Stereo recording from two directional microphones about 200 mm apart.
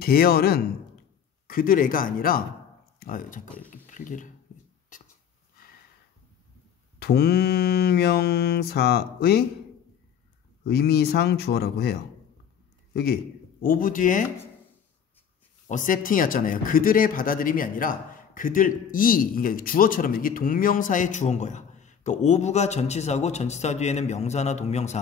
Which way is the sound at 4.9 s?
40° left (ahead or behind).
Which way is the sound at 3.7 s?
40° left (ahead or behind).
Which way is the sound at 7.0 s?
55° left (ahead or behind).